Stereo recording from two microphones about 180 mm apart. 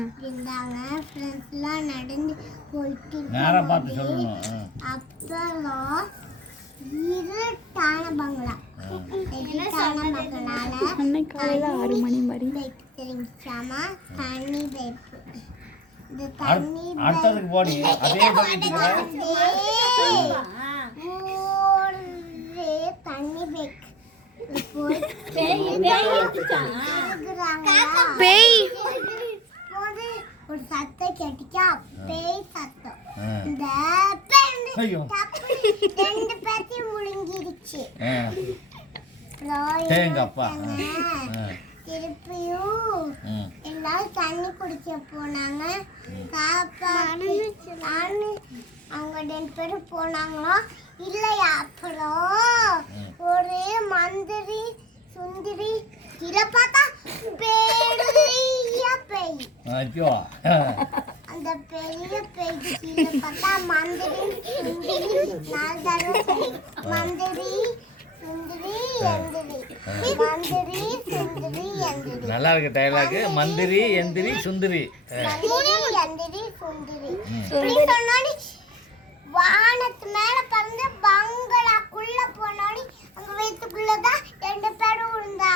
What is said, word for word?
இருந்தாங்க ஃப்ரெண்ட்ஸ்லாம் நடந்து போயிட்டு நேரா பார்த்து சொல்லணும். அப்பறம் இருட்டான பங்களா இருட்டான பங்களால அன்னைக்கு காலையில ஆறு மணி மாதிரி தெரிஞ்சாமா தண்ணி பைப்பு இந்த தண்ணி அடுத்ததுக்கு போடி அதே பக்கத்துல ஒரே தண்ணி பைக் போய் பேய் பேய் ஒரு சத்தம் கேட்டுச்சா பேய் சத்தம் இந்த ரெண்டு பேத்தையும் முழுங்கிடுச்சு. திருப்பியும் எல்லாரும் தண்ணி குடிக்க போனாங்க. காப்பாடு அவங்க ரெண்டு பேரும் போனாங்களோ இல்லையா. அப்புறம் ஒரே மந்திரி சுந்தரி இதை பார்த்தா பெரிய பேய். அந்த பெரிய பேய் பார்த்தா மந்திரி சுந்தரி நாலு தடவை மந்திரி சுந்தரி எந்திரி மந்திரி சுந்தரி எந்திரி. நல்லா இருக்கு டயலாக். மந்திரி எந்திரி சுந்தரி எந்திரி சுந்தரி சொன்னாடி வானத்து மேல பறந்து பங்களாக்குள்ள போனாடி அங்க வயிற்றுக்குள்ளதான் ரெண்டு பேரும் இருந்தா.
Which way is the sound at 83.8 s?
Centre (ahead or behind).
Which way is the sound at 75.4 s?
30° left (ahead or behind).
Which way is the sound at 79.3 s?
Centre (ahead or behind).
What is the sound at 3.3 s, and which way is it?
Speech, 50° left (ahead or behind).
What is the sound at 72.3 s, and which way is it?
Speech, 85° left.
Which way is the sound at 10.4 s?
5° left (ahead or behind).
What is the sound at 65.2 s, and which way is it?
A child's voice, 5° left (ahead or behind).